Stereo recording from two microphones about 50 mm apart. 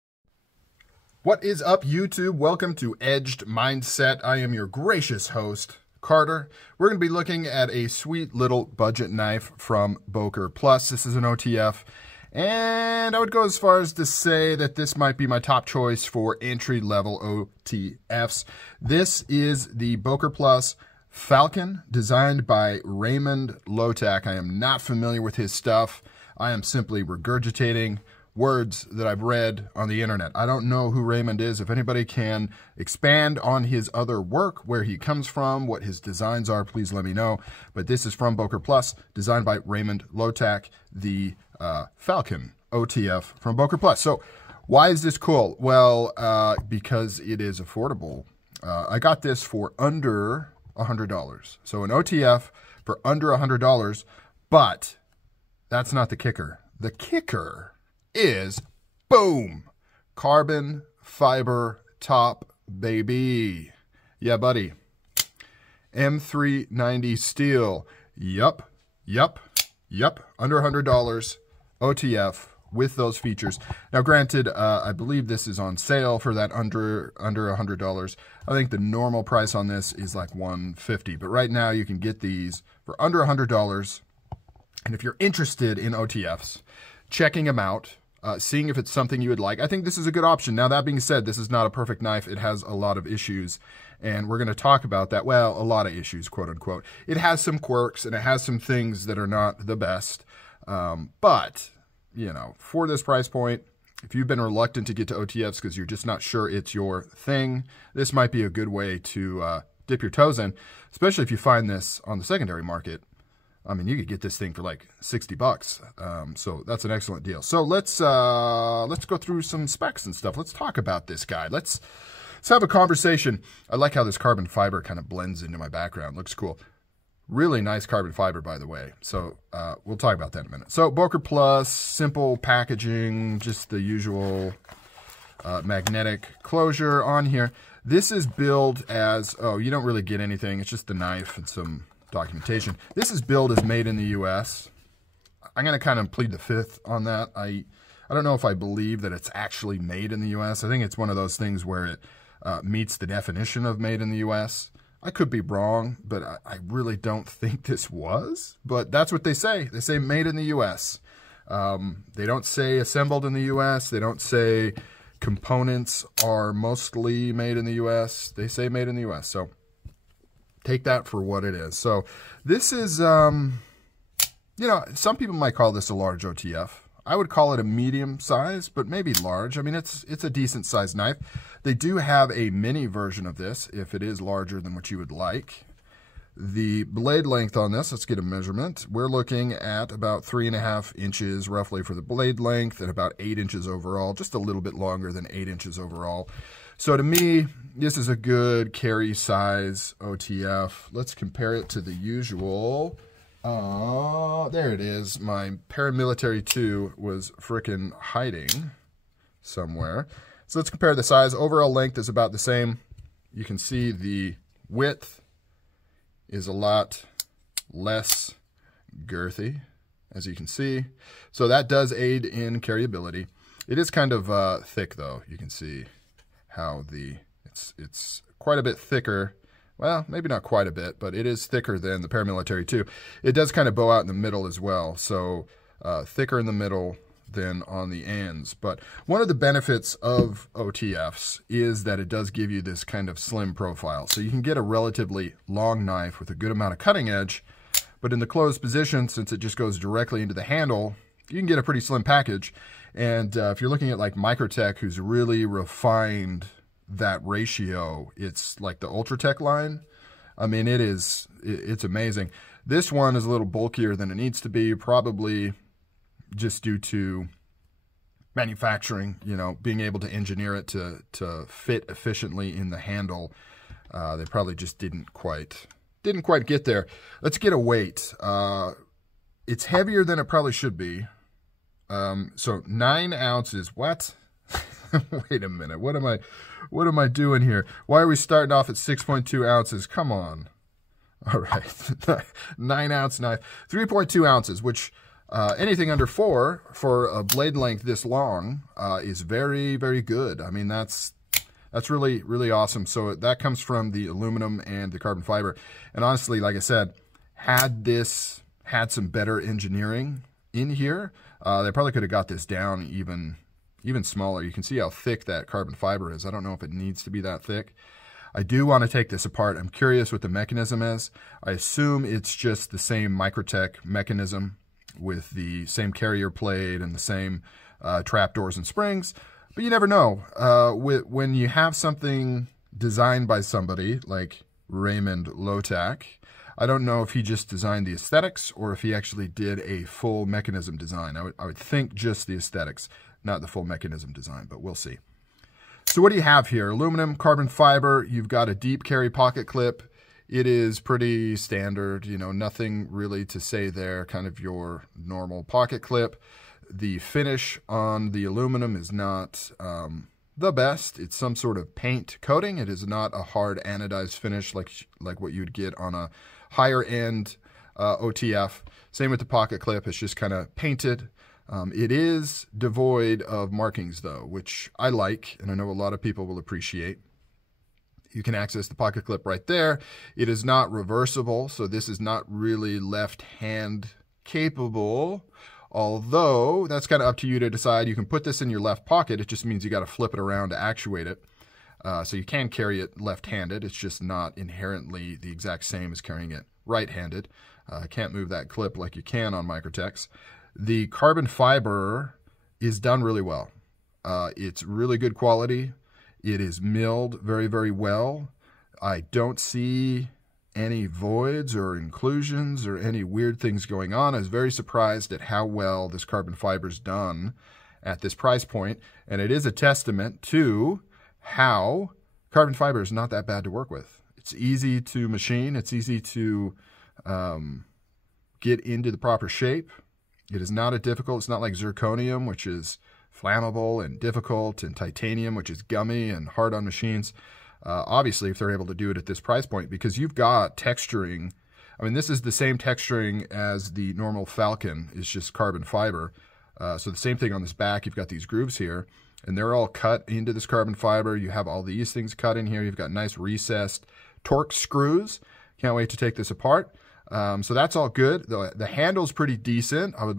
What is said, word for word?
What is up, YouTube? Welcome to Edged Mindset. I am your gracious host, Carter. We're going to be looking at a sweet little budget knife from Boker Plus. This is an O T F, and I would go as far as to say that this might be my top choice for entry-level O T Fs. This is the Boker Plus Falcon, designed by Raymond Lotak. I am not familiar with his stuff. I am simply regurgitating words that I've read on the internet. I don't know who Raymond is. If anybody can expand on his other work, where he comes from, what his designs are, please let me know. But this is from Boker Plus, designed by Raymond Lotak, the uh, Falcon O T F from Boker Plus. So why is this cool? Well, uh, because it is affordable. Uh, I got this for under one hundred dollars. So an O T F for under one hundred dollars, but that's not the kicker. The kicker is, boom, carbon fiber top, baby. Yeah, buddy. M three ninety steel. Yup, yup, yup. Under one hundred dollars, O T F with those features. Now, granted, uh, I believe this is on sale for that under under one hundred dollars. I think the normal price on this is like one hundred fifty dollars. But right now, you can get these for under one hundred dollars. And if you're interested in O T Fs, checking them out, Uh, seeing if it's something you would like, I think this is a good option. Now, that being said, this is not a perfect knife. It has a lot of issues, and we're going to talk about that. Well, a lot of issues, quote unquote. It has some quirks, and it has some things that are not the best. Um, but, you know, for this price point, if you've been reluctant to get to O T Fs because you're just not sure it's your thing, this might be a good way to uh, dip your toes in, especially if you find this on the secondary market. I mean, you could get this thing for like sixty bucks. Um, so that's an excellent deal. So let's, uh, let's go through some specs and stuff. Let's talk about this guy. Let's, let's have a conversation. I like how this carbon fiber kind of blends into my background. Looks cool. Really nice carbon fiber, by the way. So, uh, we'll talk about that in a minute. So Boker Plus, simple packaging, just the usual, uh, magnetic closure on here. This is billed as, oh, you don't really get anything. It's just the knife and some documentation. This is billed as made in the U S. I'm going to kind of plead the fifth on that. I I don't know if I believe that it's actually made in the U S. I think it's one of those things where it uh, meets the definition of made in the U S. I could be wrong, but I, I really don't think this was. But that's what they say. They say made in the U S. Um, they don't say assembled in the U S. They don't say components are mostly made in the U S. They say made in the U S. So take that for what it is. So this is, um, you know, some people might call this a large O T F. I would call it a medium size, but maybe large. I mean, it's it's a decent sized knife. They do have a mini version of this if it is larger than what you would like. The blade length on this, let's get a measurement. We're looking at about three and a half inches roughly for the blade length and about eight inches overall, just a little bit longer than eight inches overall. So to me, this is a good carry size O T F. Let's compare it to the usual. Oh, there it is. My Paramilitary two was frickin' hiding somewhere. So let's compare the size. Overall length is about the same. You can see the width is a lot less girthy, as you can see. So that does aid in carryability. It is kind of uh, thick, though. You can see how the it's it's quite a bit thicker. Well, maybe not quite a bit, but it is thicker than the Paramilitary two. It does kind of bow out in the middle as well, so uh, thicker in the middle than on the ends. But One of the benefits of O T Fs is that it does give you this kind of slim profile. So you can get a relatively long knife with a good amount of cutting edge, but in the closed position, since it just goes directly into the handle, you can get a pretty slim package. And uh, if you're looking at like Microtech, who's really refined that ratio, it's like the Ultratech line. I mean, it is, it's amazing. This one is a little bulkier than it needs to be, probably just due to manufacturing, you know, being able to engineer it to, to fit efficiently in the handle. Uh, they probably just didn't quite, didn't quite get there. Let's get a weight. Uh, it's heavier than it probably should be. Um, so nine ounces, what? Wait a minute. What am I, what am I doing here? Why are we starting off at six point two ounces? Come on. All right. Nine ounce knife, three point two ounces, which, uh, anything under four for a blade length this long, uh, is very, very good. I mean, that's, that's really, really awesome. So that comes from the aluminum and the carbon fiber. And honestly, like I said, had this had some better engineering in here, uh, they probably could have got this down even, even smaller. You can see how thick that carbon fiber is. I don't know if it needs to be that thick. I do want to take this apart. I'm curious what the mechanism is. I assume it's just the same Microtech mechanism with the same carrier plate and the same uh, trapdoors and springs, but you never know. Uh, when you have something designed by somebody like Raymond Lotak, I don't know if he just designed the aesthetics or if he actually did a full mechanism design. I would, I would think just the aesthetics, not the full mechanism design, but we'll see. So what do you have here? Aluminum, carbon fiber, you've got a deep carry pocket clip. It is pretty standard, you know, nothing really to say there, kind of your normal pocket clip. The finish on the aluminum is not um, the best. It's some sort of paint coating. It is not a hard anodized finish like, like what you'd get on a higher end uh, O T F. Same with the pocket clip, it's just kind of painted. Um, it is devoid of markings though, which I like, and I know a lot of people will appreciate. You can access the pocket clip right there. It is not reversible, so this is not really left hand capable, although that's kind of up to you to decide. You can put this in your left pocket. It just means you got to flip it around to actuate it. Uh, so you can carry it left-handed. It's just not inherently the exact same as carrying it right-handed. Uh, can't move that clip like you can on Microtechs. The carbon fiber is done really well. Uh, it's really good quality. It is milled very, very well. I don't see any voids or inclusions or any weird things going on. I was very surprised at how well this carbon fiber is done at this price point. And it is a testament to how carbon fiber is not that bad to work with. It's easy to machine. It's easy to um, get into the proper shape. It is not a difficult, it's not like zirconium, which is flammable and difficult, and titanium, which is gummy and hard on machines. Uh, obviously, if they're able to do it at this price point, because you've got texturing. I mean, this is the same texturing as the normal Falcon. It's just carbon fiber. Uh, so the same thing on this back. You've got these grooves here, and they're all cut into this carbon fiber. You have all these things cut in here. You've got nice recessed Torx screws. Can't wait to take this apart. Um, so that's all good. The, the handle's pretty decent. I would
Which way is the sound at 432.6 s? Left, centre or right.
Left.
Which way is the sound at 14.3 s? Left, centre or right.
Left.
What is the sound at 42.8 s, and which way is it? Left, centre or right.
Speech, left.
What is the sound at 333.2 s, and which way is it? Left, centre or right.
Speech, left.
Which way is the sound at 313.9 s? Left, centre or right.
Left.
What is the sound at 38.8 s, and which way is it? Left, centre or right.
Speech, left.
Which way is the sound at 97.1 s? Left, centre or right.
Centre.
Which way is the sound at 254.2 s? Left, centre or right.
Left.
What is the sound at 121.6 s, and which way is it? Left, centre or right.
Speech, left.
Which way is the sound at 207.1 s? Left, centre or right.
Left.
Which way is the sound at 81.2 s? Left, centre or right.
Left.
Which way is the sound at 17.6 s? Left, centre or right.
Left.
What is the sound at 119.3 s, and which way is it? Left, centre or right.
Speech, left.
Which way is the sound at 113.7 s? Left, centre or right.
Left.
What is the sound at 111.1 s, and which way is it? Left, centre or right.
Speech, left.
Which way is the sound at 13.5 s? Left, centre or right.
Left.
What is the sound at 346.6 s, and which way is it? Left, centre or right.
Speech, left.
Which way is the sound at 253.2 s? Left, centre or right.
Left.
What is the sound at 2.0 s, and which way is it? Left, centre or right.
Speech, left.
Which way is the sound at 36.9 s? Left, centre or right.
Left.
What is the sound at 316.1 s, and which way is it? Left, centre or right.
Speech, left.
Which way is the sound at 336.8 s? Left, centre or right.
Left.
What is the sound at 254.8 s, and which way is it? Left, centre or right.
Speech, left.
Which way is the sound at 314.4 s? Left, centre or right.
Left.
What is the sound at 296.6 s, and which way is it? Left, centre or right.
Speech, left.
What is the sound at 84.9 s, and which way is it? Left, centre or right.
Speech, left.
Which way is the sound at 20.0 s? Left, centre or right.
Left.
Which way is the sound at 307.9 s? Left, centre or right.
Left.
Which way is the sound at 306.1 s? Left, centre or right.
Left.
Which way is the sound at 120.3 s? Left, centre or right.
Left.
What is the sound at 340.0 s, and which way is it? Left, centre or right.
Speech, left.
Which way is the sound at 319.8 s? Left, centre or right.
Left.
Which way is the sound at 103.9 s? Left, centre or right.
Left.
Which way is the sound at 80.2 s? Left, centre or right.
Left.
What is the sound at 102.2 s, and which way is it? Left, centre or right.
Speech, left.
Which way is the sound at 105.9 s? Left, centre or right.
Left.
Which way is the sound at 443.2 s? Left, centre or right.
Left.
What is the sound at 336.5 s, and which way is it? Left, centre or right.
Speech, left.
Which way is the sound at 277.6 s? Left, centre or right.
Left.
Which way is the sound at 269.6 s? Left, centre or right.
Centre.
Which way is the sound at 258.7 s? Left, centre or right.
Left.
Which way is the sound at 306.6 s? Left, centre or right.
Left.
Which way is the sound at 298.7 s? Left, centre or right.
Left.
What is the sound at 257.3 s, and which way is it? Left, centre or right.
Speech, left.